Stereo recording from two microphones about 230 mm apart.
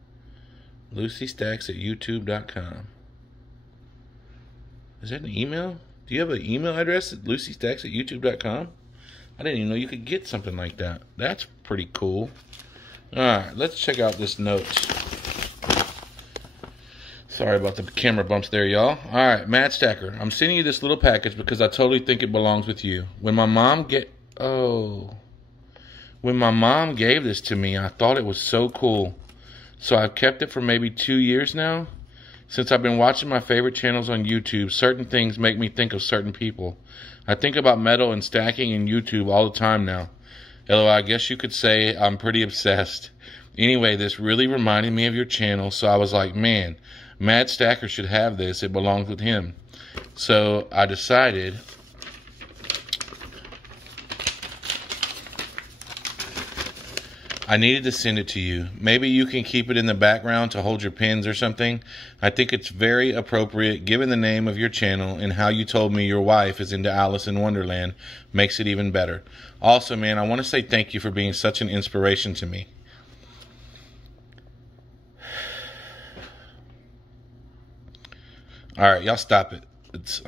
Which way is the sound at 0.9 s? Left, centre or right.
Centre.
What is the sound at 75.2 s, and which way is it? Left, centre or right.
Snort, centre.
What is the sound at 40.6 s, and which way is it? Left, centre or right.
Speech, centre.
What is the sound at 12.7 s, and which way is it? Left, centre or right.
Camera, centre.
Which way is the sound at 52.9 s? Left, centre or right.
Centre.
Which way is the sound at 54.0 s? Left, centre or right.
Right.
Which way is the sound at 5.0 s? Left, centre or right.
Centre.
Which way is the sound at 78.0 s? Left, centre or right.
Centre.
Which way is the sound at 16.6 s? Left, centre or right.
Centre.